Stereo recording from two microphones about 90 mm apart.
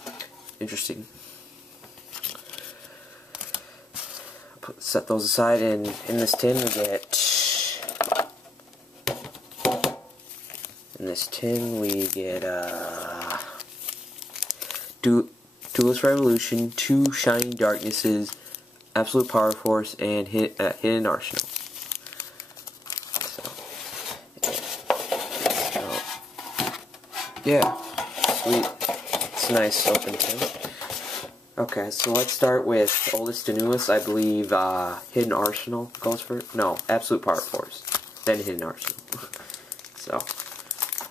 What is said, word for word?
interesting. Put, set those aside, and in this tin we get in this tin we get uh, du Duelist Revolution, two Shining Darknesses, Absolute Power Force, and hit, uh, Hidden Arsenal. So, so yeah, sweet. It's a nice open tin. Okay, so let's start with oldest to newest. I believe uh, Hidden Arsenal goes for no Absolute Power Force, then Hidden Arsenal. So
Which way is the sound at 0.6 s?
30° left (ahead or behind).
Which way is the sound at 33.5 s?
40° left (ahead or behind).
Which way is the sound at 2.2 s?
10° left (ahead or behind).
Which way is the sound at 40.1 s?
10° left (ahead or behind).